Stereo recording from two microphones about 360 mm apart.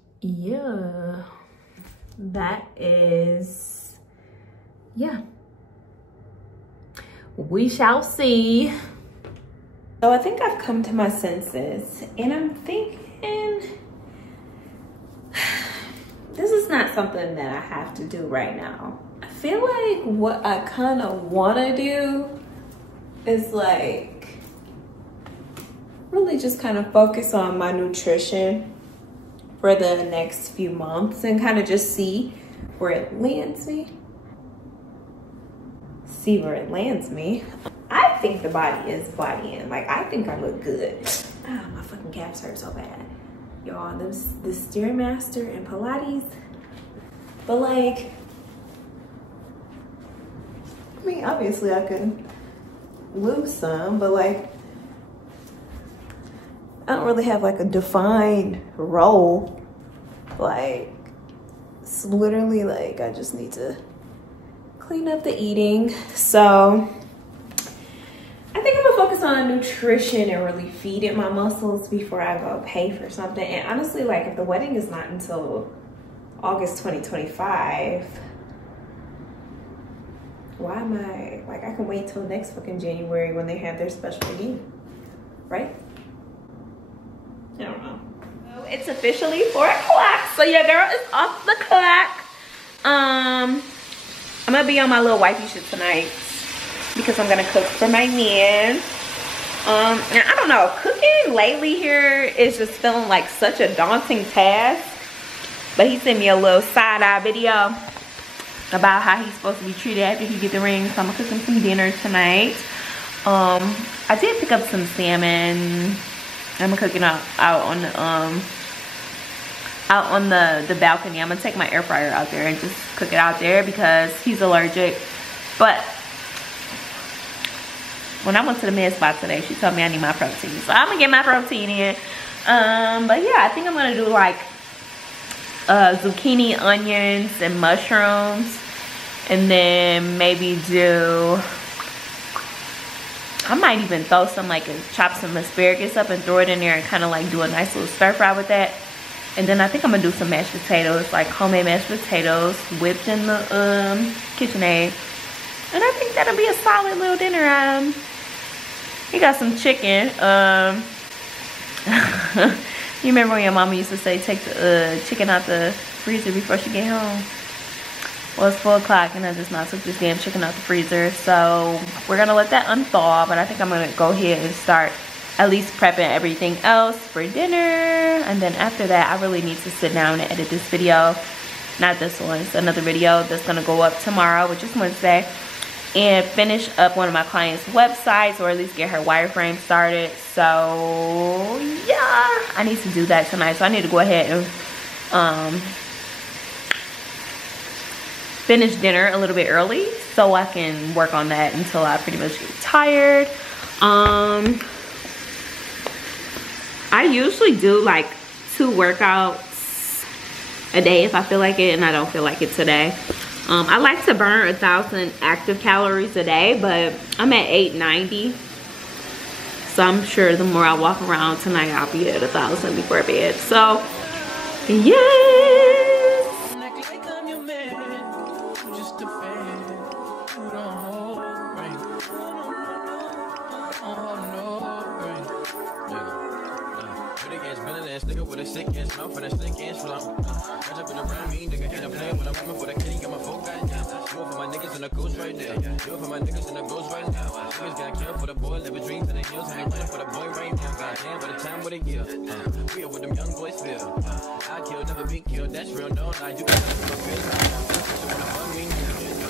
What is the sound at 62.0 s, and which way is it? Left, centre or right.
A woman's voice, centre.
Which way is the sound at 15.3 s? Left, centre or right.
Centre.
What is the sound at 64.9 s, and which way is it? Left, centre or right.
A woman's voice, centre.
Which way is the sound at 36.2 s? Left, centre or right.
Centre.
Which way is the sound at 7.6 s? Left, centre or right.
Centre.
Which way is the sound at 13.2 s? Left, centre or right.
Centre.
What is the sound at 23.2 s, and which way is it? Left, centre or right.
A woman's voice, centre.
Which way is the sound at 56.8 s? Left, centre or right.
Centre.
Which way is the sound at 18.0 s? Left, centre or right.
Centre.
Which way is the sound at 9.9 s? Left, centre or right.
Centre.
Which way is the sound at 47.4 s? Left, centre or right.
Centre.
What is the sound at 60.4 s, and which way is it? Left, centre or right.
A woman's voice, centre.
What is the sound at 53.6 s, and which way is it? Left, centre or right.
A woman's voice, centre.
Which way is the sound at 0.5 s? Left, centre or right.
Centre.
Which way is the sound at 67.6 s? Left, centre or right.
Centre.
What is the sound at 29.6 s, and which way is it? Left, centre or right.
A woman's voice, centre.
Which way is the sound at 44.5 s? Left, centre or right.
Centre.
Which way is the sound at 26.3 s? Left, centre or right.
Centre.